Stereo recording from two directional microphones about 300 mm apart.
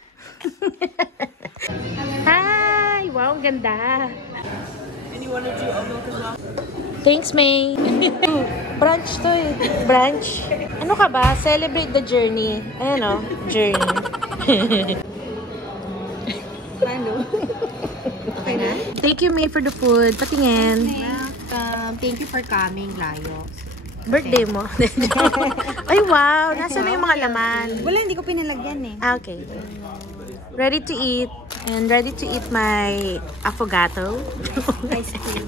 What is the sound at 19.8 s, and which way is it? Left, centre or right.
Speech, right.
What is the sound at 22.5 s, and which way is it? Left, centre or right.
Speech, left.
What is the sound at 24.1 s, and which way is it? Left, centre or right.
Speech, centre.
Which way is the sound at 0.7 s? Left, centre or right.
Centre.